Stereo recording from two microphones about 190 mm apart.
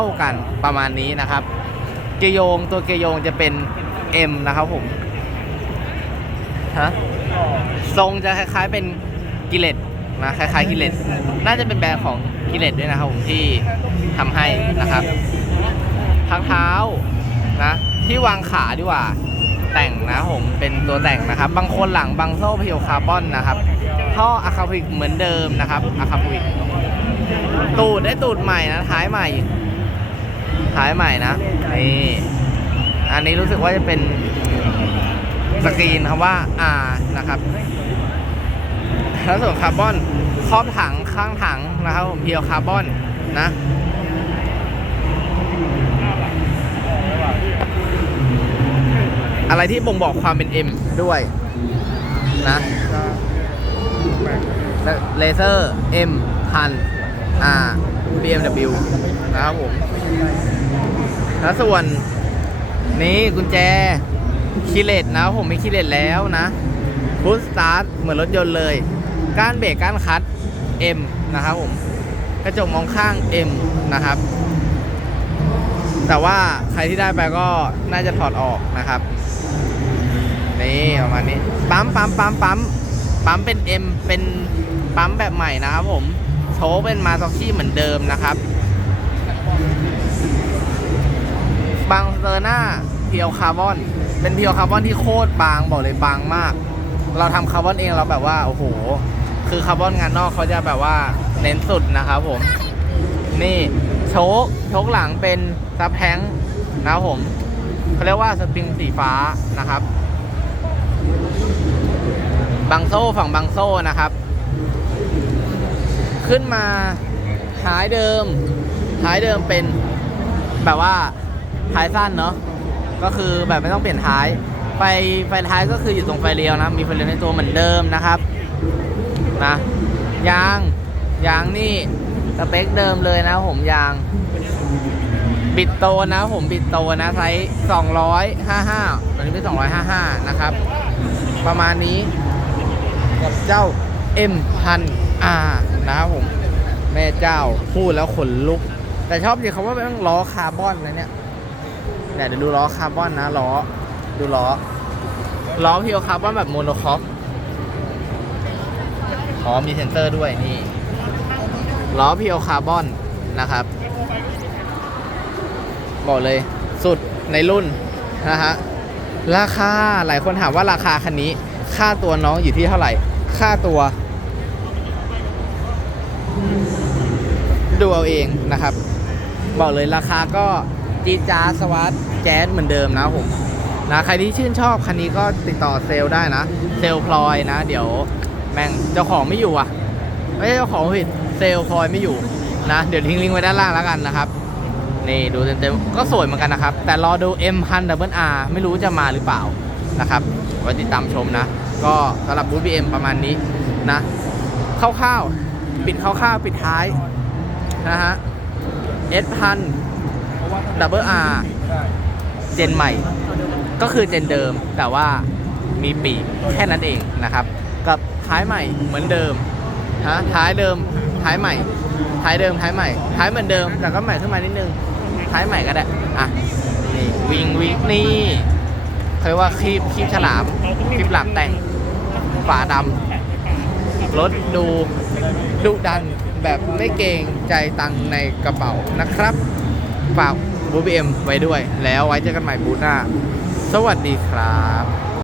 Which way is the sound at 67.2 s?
10° right (ahead or behind).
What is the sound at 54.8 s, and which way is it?
Speech, 10° left (ahead or behind).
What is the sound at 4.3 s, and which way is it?
Speech, 10° right (ahead or behind).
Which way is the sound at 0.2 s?
15° right (ahead or behind).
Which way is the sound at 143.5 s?
20° right (ahead or behind).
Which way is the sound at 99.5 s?
10° right (ahead or behind).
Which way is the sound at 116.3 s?
10° right (ahead or behind).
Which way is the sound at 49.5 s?
5° right (ahead or behind).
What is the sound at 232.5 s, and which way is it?
Speech, 5° right (ahead or behind).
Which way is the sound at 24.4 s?
10° right (ahead or behind).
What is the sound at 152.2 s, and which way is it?
Speech, 15° right (ahead or behind).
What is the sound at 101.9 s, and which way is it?
Speech, centre (ahead or behind).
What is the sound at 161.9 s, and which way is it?
Speech, 5° right (ahead or behind).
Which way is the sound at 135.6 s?
10° right (ahead or behind).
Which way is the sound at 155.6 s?
10° right (ahead or behind).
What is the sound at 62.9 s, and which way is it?
Speech, 5° right (ahead or behind).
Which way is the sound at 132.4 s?
15° left (ahead or behind).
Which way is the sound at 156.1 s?
5° right (ahead or behind).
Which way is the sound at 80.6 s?
10° right (ahead or behind).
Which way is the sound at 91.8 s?
10° right (ahead or behind).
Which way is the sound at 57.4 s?
10° left (ahead or behind).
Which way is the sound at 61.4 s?
10° right (ahead or behind).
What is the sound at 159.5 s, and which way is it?
Speech, 5° right (ahead or behind).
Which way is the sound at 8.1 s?
Centre (ahead or behind).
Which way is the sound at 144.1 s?
5° right (ahead or behind).